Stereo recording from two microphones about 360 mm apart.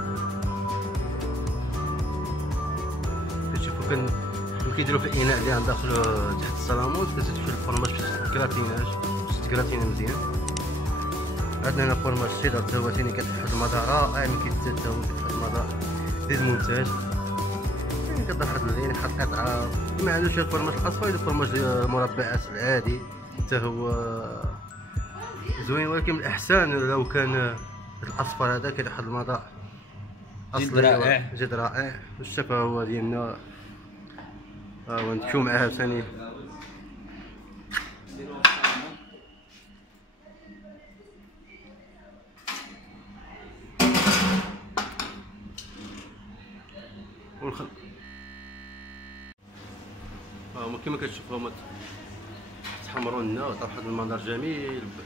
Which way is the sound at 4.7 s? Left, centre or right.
Centre.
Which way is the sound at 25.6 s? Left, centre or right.
Centre.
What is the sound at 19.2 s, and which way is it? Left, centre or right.
Speech, centre.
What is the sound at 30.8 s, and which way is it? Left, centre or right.
A man's voice, left.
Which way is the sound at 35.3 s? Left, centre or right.
Centre.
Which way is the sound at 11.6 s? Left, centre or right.
Centre.